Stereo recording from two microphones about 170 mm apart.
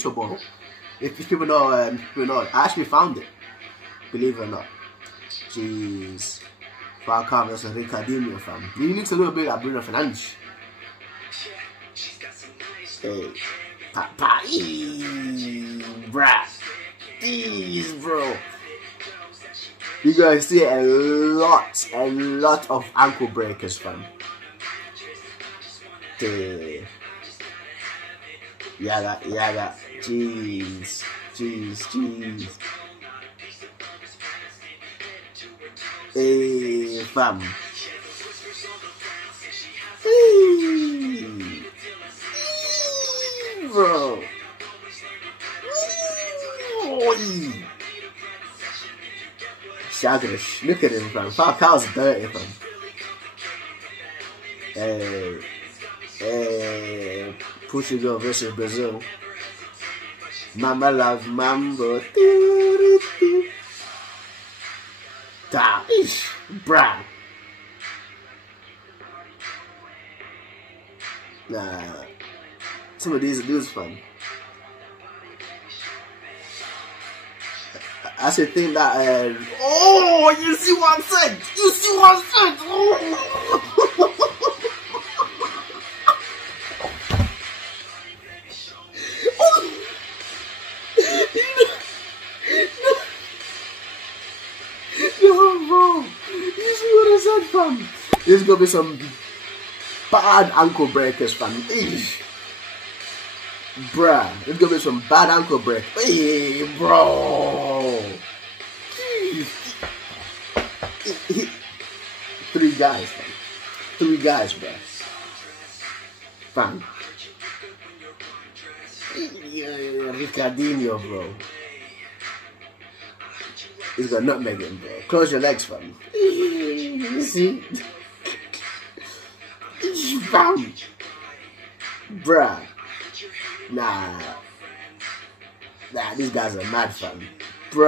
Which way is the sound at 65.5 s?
25° left (ahead or behind).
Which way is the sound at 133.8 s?
30° left (ahead or behind).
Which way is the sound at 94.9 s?
30° left (ahead or behind).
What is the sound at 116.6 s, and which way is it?
Speech, 30° left (ahead or behind).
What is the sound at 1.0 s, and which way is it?
Speech, 30° left (ahead or behind).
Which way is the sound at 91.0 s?
35° left (ahead or behind).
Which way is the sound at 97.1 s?
35° left (ahead or behind).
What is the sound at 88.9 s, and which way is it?
Laughter, 20° left (ahead or behind).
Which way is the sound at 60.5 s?
25° left (ahead or behind).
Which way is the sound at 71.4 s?
30° left (ahead or behind).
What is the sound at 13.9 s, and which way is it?
Speech, 25° left (ahead or behind).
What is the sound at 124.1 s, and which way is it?
Speech, 30° left (ahead or behind).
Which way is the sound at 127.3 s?
30° left (ahead or behind).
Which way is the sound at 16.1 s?
25° left (ahead or behind).